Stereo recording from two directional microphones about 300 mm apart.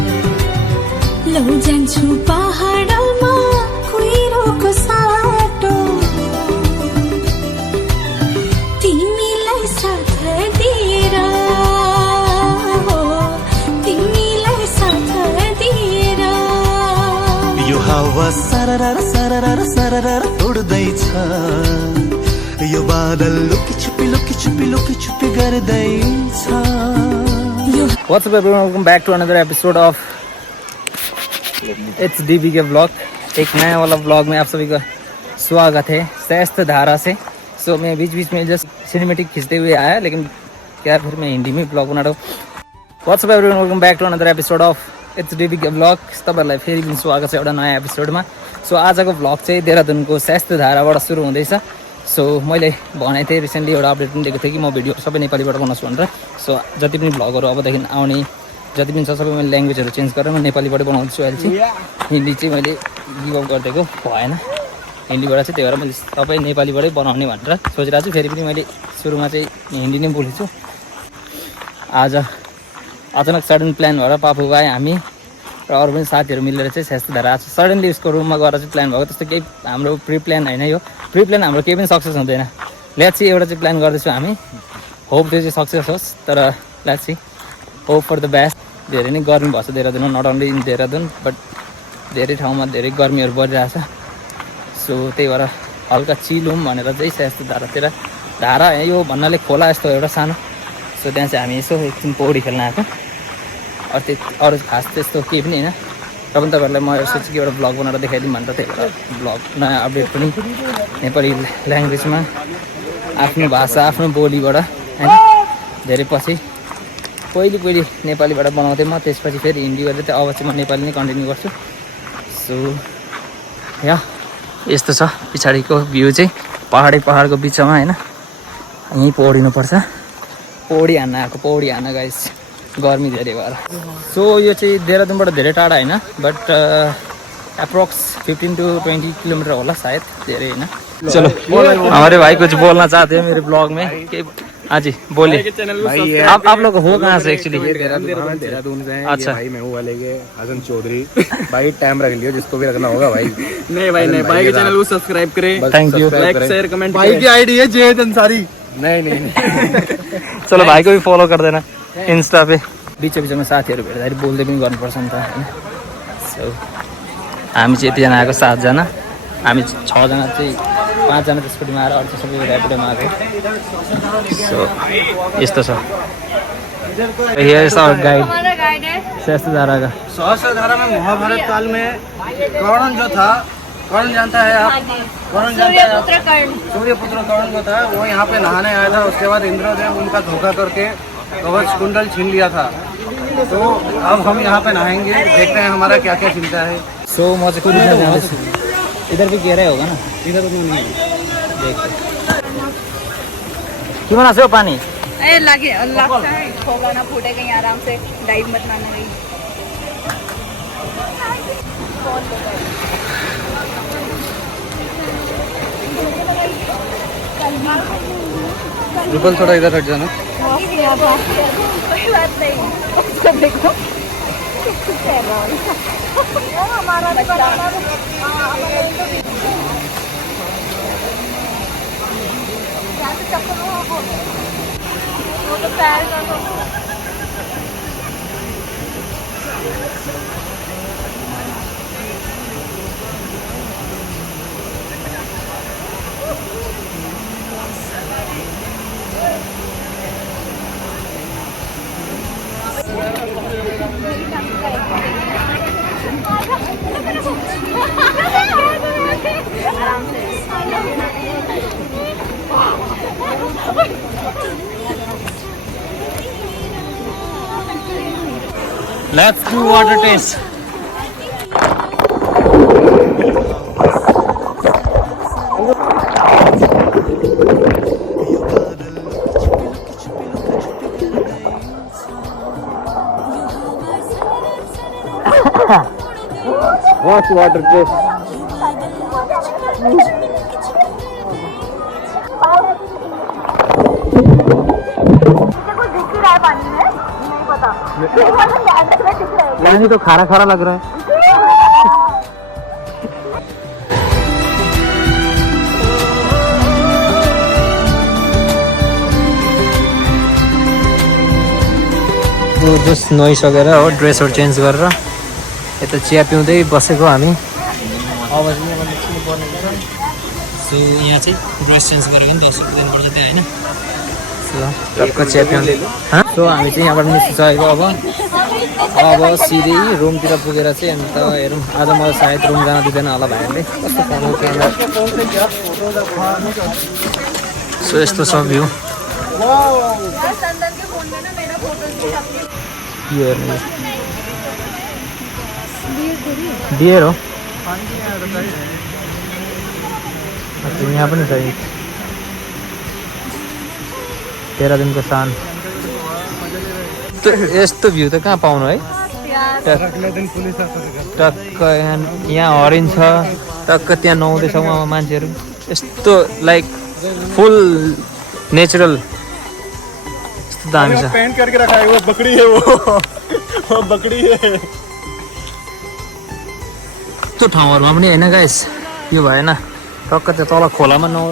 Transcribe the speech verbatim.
लौ जान्छु पहाडमा कुहिरोको साटो तिमीलाई साथ दिएर हो तिमीलाई साथ दिएर यो हावा सररर सररर सररर उड्दैछ यो बादल लुकी छुपी लुकी छुपी लुकी छुपी गर्दैछ। What's up everyone, welcome back to another episode of It's D B K vlog। एक नया वाला vlog में आप सभी का स्वागत है सहस्थ धारा से। सो so, मैं बीच बीच में जस्ट सिनेमेटिक खींचते हुए आया, लेकिन क्या फिर मैं हिंदी में vlog बना रहा हूँ। What's up everyone, welcome back to another episode of It's D B K vlog। तपाईँहरूलाई फेरि पनि स्वागत छ एउटा नयाँ एपिसोडमा। सो so, आजको vlog चाहिँ देहरादूनको सहस्थ धाराबाट सुरु हुँदैछ। सो so, मैले भनेको थिएँ रिसेन्टली एउटा अपडेट पनि दिएको थिएँ कि म भिडियो सबै नेपालीबाट बनाउँछु भनेर। सो so, जति पनि भ्लगहरू अबदेखि आउने जति पनि छ सबै मैले ल्याङ्ग्वेजहरू चेन्ज गरेर म नेपालीबाट बनाउँछु। अहिले चाहिँ हिन्दी चाहिँ मैले गिभ अप गरिदिएको भएन हिन्दीबाट चाहिँ, त्यही भएर मैले सबै नेपालीबाटै बनाउने भनेर सोचिरहेको छु। फेरि पनि मैले सुरुमा चाहिँ हिन्दी नै बोलेछु। आज अचानक सडन प्लान भएर पापु भाइ हामी र अरू पनि साथीहरू मिलेर चाहिँ सहस्थ धारा आज सडनली उसको रुममा गएर चाहिँ प्लान भएको। त्यस्तो केही हाम्रो प्रि प्लान होइन, यो प्रि प्लान हाम्रो केही पनि सक्सेस हुँदैन। लेट्स सी एउटा चाहिँ प्लान गर्दैछौँ हामी, होप त्यो चाहिँ सक्सेस होस्। तर let's see, hope for the best. धेरै नै गर्मी भएको छ देहरादूनमा, not only in Dehradun but धेरै ठाउँमा धेरै गर्मीहरू बढिरहेछ। सो त्यही भएर हल्का चिल होम भनेर चाहिँ सहस्थ धारातिर, धारा यो भन्नाले खोला यस्तो एउटा सानो। सो त्यहाँ चाहिँ हामी यसो एकछिन पौडी खेल्न आएको, अरू त्यो अरू खास त्यस्तो केही पनि होइन। र पनि तपाईँहरूलाई म सोच्छु कि एउटा भ्लग बनाएर देखाइदिउँ भनेर, त्यही भएर भ्लग नयाँ अपडेट पनि नेपाली ल्याङ्ग्वेजमा आफ्नो भाषा आफ्नो बोलीबाट होइन। धेरै पछि पहिले पहिले नेपालीबाट बनाउँथेँ म, त्यसपछि फेरि हिन्दी गरेर चाहिँ अब चाहिँ म नेपाली नै कन्टिन्यू गर्छु। सो या यस्तो छ पछाडिको भ्यू चाहिँ, पहाडै पहाडको बिचमा होइन। यहीँ पौडिनुपर्छ, पौडी हान्न आएको पौडी हान्न गाइस, गर्मी धेरै भएर। सो यो चाहिँ देहरादूनबाट धेरै टाढा होइन, but approx fifteen two twenty kilometre होला शायद, धेरै होइन। चलो हमारे भाई कुछ बोलना चाहते हैं मेरे ब्लॉग में। हाँ जी बोलिए। आप आप लोग हो कहाँ से एक्चुअली? देहरादून से हैं। अच्छा भाई मैं हूँ वाले के हसन चौधरी। भाई टाइम रख लियो जिसको भी रखना होगा भाई। नहीं भाई नहीं, भाई के चैनल को सब्सक्राइब करें। Thank you, like share comment. भाई की आईडी है जय अंसारी। नहीं नहीं चलो भाई को भी फॉलो कर देना इंस्टा पे। बिच बिचमा साथीहरू भेट्दाखेरि बोल्दै पनि गर्नुपर्छ नि त होइन। सो हामी चाहिँ यतिजना आएको सातजना, हामी छजना चाहिँ पाँचजना चाहिँ स्कुटीमा आएर, अरू चाहिँ सबै ऱ्यापिडोमा आएको। सो यस्तो छ। हियर इज आवर गाइड सहस्थ धारा का। सहस्थ धारा में महाभारत काल में कर्ण जो था, कर्ण जानता है आप? कर्ण जानता है? सूर्यपुत्र कर्ण जो था वो यहाँ पे नहाने आया था। उसके बाद इंद्रदेव उनका धोखा करके कवच कुंडल छीन लिया था। तो अब हम यहाँ पे नहाएंगे, देखते हैं हमारा क्या क्या चिंता है। सो so, मुझे खुद इधर भी गहरा होगा ना, इधर तो नहीं देखते क्यों बना से पानी ए लगे अल्लाह से खोगा ना फूटेगा, आराम से डाइव मत मारना। रुपल थोड़ा इधर हट जाना। कोई बात नहीं, उसको देखो हमारा चप्पल वो तो पैर का आराम से Let's do water taste. What's water taste? पानी तो खारा खारा लग रहा है। तो जस्ट नुहाइसकेर हो ड्रेसहरू चेन्ज गरेर यता चिया पिउँदै बसेको हामी। आवाज नि अब निस्किनु पर्ने हुन्छ। सो यहाँ चाहिँ ड्रेस चेन्ज गरेर पनि दस रुपियाँ दिनुपर्छ त्यहाँ हैन। सो टक्क चिया पिउँदै सो हामी चाहिँ यहाँबाट निस्किसकेको। अब अब सिधै रुमतिर पुगेर चाहिँ अन्त हेरौँ। आज मलाई सायद रुम जान दिँदैन होला भाइहरूले। कस्तो फोनको क्यामेरा। सो यस्तो छ भ्यू। डियर हो यहाँ पनि छ तेह्र दिनको सान। यस्तो भ्यू त कहाँ पाउनु है। टक्क यहाँ हरिण छ, टक्क त्यहाँ नुहाउँदैछ उहाँ मान्छेहरू। यस्तो लाइक फुल नेचुरल यस्तो दामी छ। पेंट करके रखा है वो बकरी है, वो वो बकरी है। त्यो ठाउँहरुमा पनि हैन गाइस, यो भएन। टक्क त्यो तल खोलामा नुहाउ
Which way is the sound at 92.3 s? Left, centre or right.
Centre.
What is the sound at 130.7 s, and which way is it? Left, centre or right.
Speech, centre.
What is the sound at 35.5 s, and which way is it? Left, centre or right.
Speech, centre.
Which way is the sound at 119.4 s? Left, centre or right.
Centre.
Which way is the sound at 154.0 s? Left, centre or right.
Centre.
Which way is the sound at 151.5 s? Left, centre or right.
Centre.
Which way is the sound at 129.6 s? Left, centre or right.
Centre.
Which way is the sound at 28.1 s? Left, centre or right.
Centre.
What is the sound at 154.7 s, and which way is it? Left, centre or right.
Speech, centre.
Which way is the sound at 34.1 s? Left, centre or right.
Centre.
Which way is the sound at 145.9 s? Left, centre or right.
Centre.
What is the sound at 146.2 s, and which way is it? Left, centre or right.
Speech, centre.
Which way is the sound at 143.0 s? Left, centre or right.
Centre.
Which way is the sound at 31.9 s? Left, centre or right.
Centre.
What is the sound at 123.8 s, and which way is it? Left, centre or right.
Speech, centre.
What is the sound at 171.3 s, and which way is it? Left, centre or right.
Speech, centre.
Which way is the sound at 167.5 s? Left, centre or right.
Centre.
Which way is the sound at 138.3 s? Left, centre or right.
Centre.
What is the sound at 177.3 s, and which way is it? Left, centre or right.
Speech, centre.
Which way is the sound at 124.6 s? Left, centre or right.
Centre.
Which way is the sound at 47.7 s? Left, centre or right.
Centre.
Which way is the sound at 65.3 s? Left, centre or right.
Centre.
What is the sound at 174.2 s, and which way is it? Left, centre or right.
Speech, centre.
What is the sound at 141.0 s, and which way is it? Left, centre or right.
A man's voice, centre.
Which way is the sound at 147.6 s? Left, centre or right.
Centre.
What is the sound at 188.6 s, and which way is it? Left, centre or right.
Speech, centre.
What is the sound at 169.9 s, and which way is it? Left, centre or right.
Speech, centre.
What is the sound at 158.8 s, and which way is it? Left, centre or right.
Speech, centre.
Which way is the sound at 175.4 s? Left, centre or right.
Centre.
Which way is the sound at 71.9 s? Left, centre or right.
Centre.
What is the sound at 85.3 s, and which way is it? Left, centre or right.
Speech, centre.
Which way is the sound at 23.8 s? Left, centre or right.
Centre.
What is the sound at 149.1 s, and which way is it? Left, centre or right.
Speech, centre.